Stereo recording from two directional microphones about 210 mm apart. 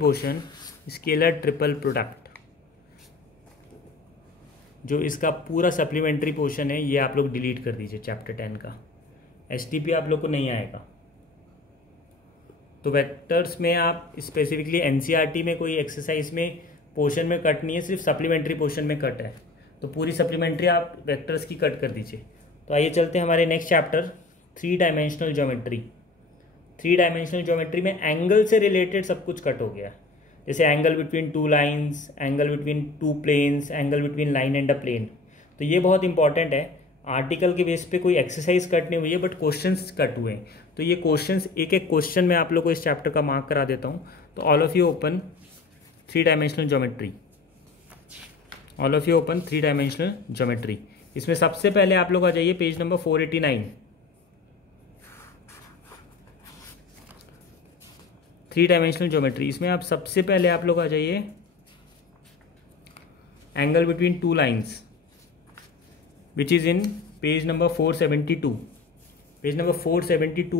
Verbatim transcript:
Question scalar triple product, जो इसका पूरा सप्लीमेंट्री पोर्शन है ये आप लोग डिलीट कर दीजिए चैप्टर टेन का। एसटीपी आप लोग को नहीं आएगा। तो वेक्टर्स में आप स्पेसिफिकली एनसीईआरटी में कोई एक्सरसाइज में पोर्शन में कट नहीं है, सिर्फ सप्लीमेंट्री पोर्शन में कट है, तो पूरी सप्लीमेंट्री आप वेक्टर्स की कट कर दीजिए। तो आइए चलते हैं हमारे next chapter three dimensional geometry. Three dimensional geometry में एंगल से रिलेटेड सब कुछ कट हो गया, जैसे angle between two lines, angle between two planes, angle between line and a plane. तो ये बहुत इंपॉर्टेंट है। आर्टिकल के बेस पे कोई एक्सरसाइज कट नहीं हुई है, बट क्वेश्चंस कट हुए हैं। तो ये क्वेश्चंस एक एक क्वेश्चन में आप लोग को इस चैप्टर का मार्क करा देता हूँ। तो all of you open three dimensional geometry, all of you open three dimensional geometry. इसमें सबसे पहले आप लोग आ जाइए page number four eighty nine. Three dimensional geometry, इसमें आप सबसे पहले आप लोग आ जाइए angle between two lines, which is in page number four seventy two. Page number four seventy two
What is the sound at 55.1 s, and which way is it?
Shuffle, 10° left (ahead or behind).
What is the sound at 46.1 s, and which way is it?
A man's voice, 50° left (ahead or behind).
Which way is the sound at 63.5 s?
50° left (ahead or behind).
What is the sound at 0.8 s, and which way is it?
Speech, 50° left (ahead or behind).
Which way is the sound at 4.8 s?
40° left (ahead or behind).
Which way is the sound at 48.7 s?
50° left (ahead or behind).